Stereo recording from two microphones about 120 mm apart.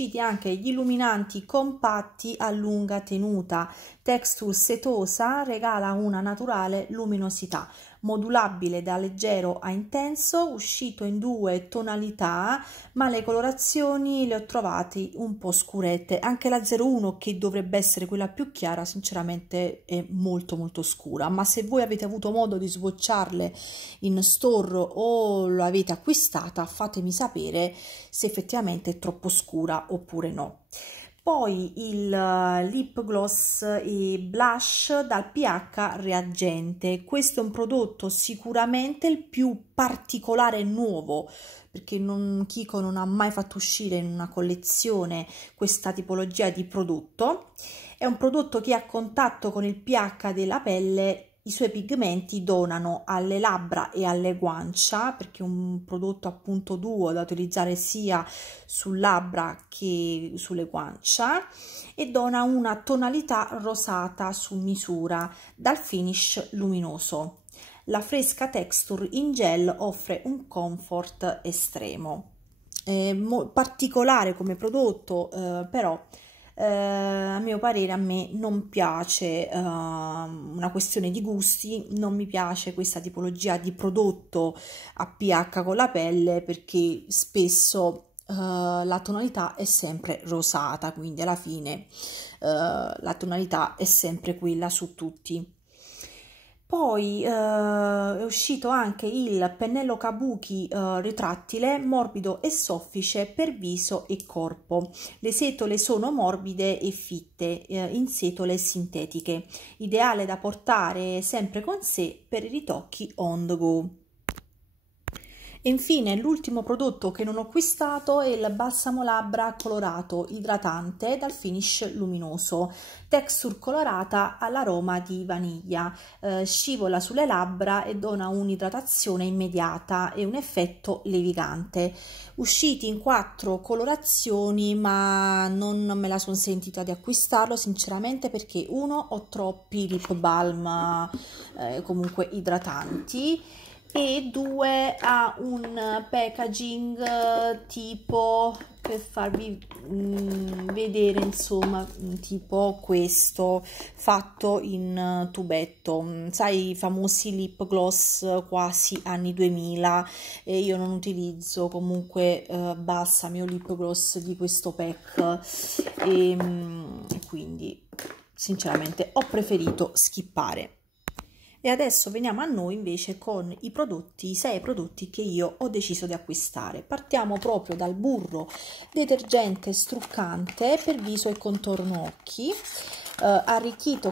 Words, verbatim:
Anche gli illuminanti compatti a lunga tenuta, texture setosa, regala una naturale luminosità, modulabile da leggero a intenso, uscito in due tonalità, ma le colorazioni le ho trovate un po' scurette. Anche la zero uno, che dovrebbe essere quella più chiara, sinceramente è molto molto scura, ma se voi avete avuto modo di swatcharle in store o l'avete acquistata, fatemi sapere se effettivamente è troppo scura oppure no. Poi il lip gloss e blush dal pH reagente. Questo è un prodotto sicuramente il più particolare e nuovo, perché non, Kiko non ha mai fatto uscire in una collezione questa tipologia di prodotto. È un prodotto che a contatto con il pH della pelle i suoi pigmenti donano alle labbra e alle guancia, perché è un prodotto appunto duo da utilizzare sia su labbra che sulle guancia, e dona una tonalità rosata su misura dal finish luminoso. La fresca texture in gel offre un comfort estremo. È particolare come prodotto, eh, però Uh, a mio parere a me non piace, uh, una questione di gusti, non mi piace questa tipologia di prodotto a pH con la pelle, perché spesso uh, la tonalità è sempre rosata, quindi alla fine uh, la tonalità è sempre quella su tutti. Poi uh, è uscito anche il pennello kabuki uh, retrattile, morbido e soffice per viso e corpo. Le setole sono morbide e fitte, uh, in setole sintetiche, ideale da portare sempre con sé per i ritocchi on the go. E infine l'ultimo prodotto che non ho acquistato è il balsamo labbra colorato idratante dal finish luminoso, texture colorata all'aroma di vaniglia, eh, scivola sulle labbra e dona un'idratazione immediata e un effetto levigante. Usciti in quattro colorazioni, ma non me la sono sentita di acquistarlo sinceramente, perché uno, ho troppi lip balm eh, comunque idratanti, e due, ha un packaging tipo, per farvi mh, vedere insomma, tipo questo, fatto in tubetto, sai, i famosi lip gloss quasi anni duemila, e io non utilizzo comunque eh, balsami o lip gloss di questo pack, e mh, quindi sinceramente ho preferito skippare. E adesso veniamo a noi invece con i prodotti, i sei prodotti che io ho deciso di acquistare. Partiamo proprio dal burro detergente struccante per viso e contorno occhi, eh, arricchito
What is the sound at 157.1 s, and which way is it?
Speech, 55° right (ahead or behind).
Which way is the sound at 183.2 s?
40° right (ahead or behind).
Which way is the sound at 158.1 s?
70° right (ahead or behind).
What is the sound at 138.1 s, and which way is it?
A woman's voice, 35° left (ahead or behind).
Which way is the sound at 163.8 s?
40° left (ahead or behind).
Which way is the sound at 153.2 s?
75° right (ahead or behind).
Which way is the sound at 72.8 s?
35° left (ahead or behind).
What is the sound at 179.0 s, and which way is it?
Speech, 50° right (ahead or behind).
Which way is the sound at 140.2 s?
40° left (ahead or behind).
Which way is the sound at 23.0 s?
30° left (ahead or behind).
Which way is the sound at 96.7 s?
20° left (ahead or behind).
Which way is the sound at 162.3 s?
60° right (ahead or behind).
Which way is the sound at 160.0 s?
25° left (ahead or behind).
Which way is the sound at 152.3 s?
30° left (ahead or behind).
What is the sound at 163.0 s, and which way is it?
Speech, 30° left (ahead or behind).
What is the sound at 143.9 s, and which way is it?
A woman's voice, 40° left (ahead or behind).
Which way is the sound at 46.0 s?
15° left (ahead or behind).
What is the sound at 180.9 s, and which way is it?
Speech, 40° left (ahead or behind).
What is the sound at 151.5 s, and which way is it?
Speech, centre (ahead or behind).